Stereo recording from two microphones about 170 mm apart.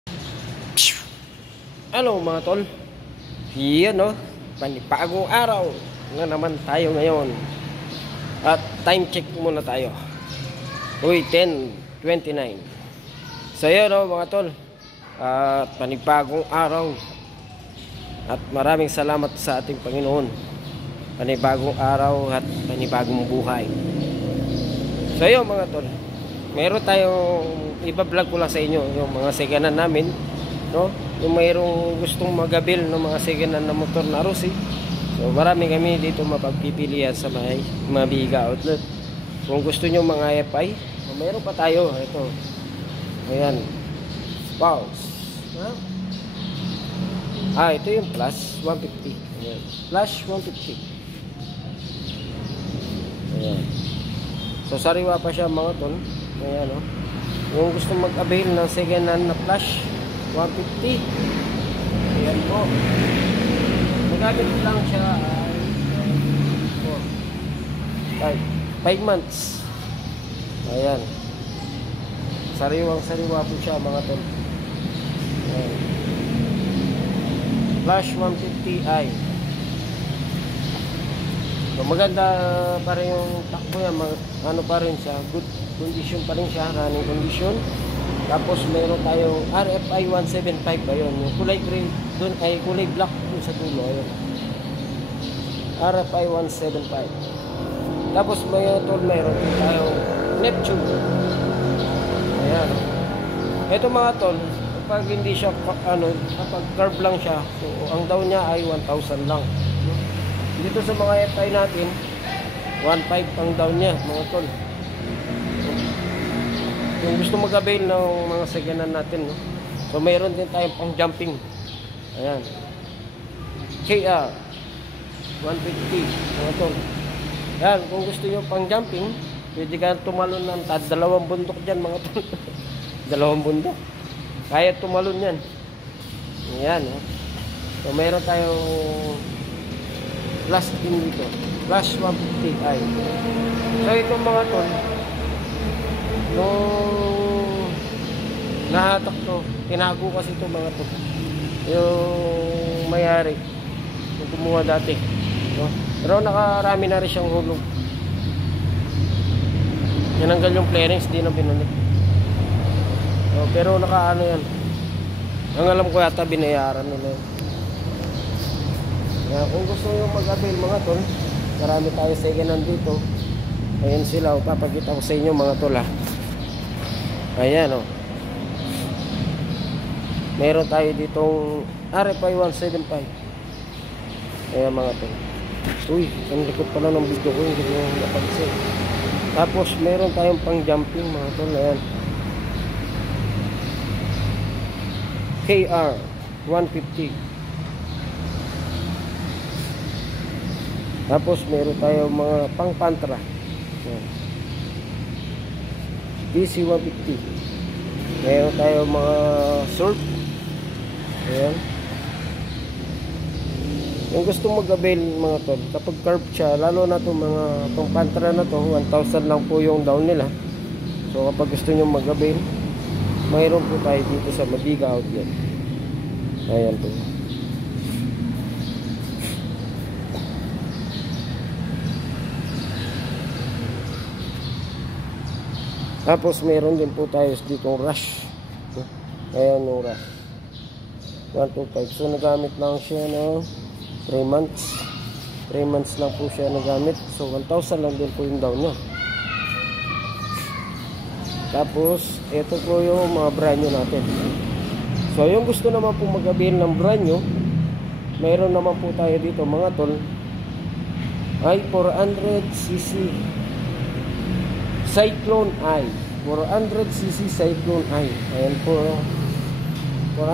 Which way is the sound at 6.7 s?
5° right (ahead or behind).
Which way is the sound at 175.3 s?
5° right (ahead or behind).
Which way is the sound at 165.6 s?
Centre (ahead or behind).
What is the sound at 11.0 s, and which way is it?
Speech, centre (ahead or behind).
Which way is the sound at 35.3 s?
Centre (ahead or behind).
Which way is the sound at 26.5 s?
Centre (ahead or behind).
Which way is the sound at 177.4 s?
Centre (ahead or behind).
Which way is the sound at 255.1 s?
30° right (ahead or behind).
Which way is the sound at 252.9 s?
15° right (ahead or behind).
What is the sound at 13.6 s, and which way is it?
Speech, centre (ahead or behind).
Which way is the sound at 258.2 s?
30° right (ahead or behind).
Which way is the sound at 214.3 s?
10° right (ahead or behind).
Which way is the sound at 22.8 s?
5° left (ahead or behind).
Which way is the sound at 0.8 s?
Centre (ahead or behind).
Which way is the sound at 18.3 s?
Centre (ahead or behind).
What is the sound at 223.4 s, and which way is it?
Speech, 15° right (ahead or behind).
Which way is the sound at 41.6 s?
5° left (ahead or behind).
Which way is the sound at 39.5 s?
10° left (ahead or behind).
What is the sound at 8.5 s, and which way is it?
Speech, centre (ahead or behind).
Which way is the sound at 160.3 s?
5° left (ahead or behind).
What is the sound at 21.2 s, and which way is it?
Speech, centre (ahead or behind).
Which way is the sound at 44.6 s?
20° left (ahead or behind).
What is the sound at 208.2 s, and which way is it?
Speech, 10° right (ahead or behind).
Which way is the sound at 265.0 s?
35° right (ahead or behind).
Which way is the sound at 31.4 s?
5° right (ahead or behind).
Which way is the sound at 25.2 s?
5° right (ahead or behind).